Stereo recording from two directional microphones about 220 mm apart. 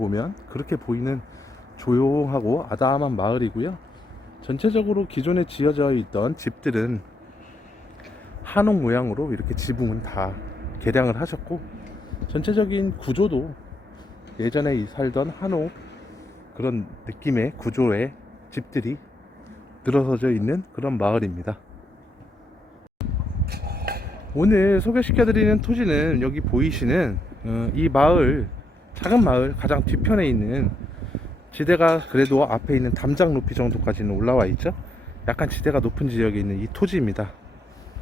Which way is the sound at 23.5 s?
45° right (ahead or behind).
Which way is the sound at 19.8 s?
5° left (ahead or behind).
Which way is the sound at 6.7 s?
Centre (ahead or behind).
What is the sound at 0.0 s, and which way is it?
Speech, 20° left (ahead or behind).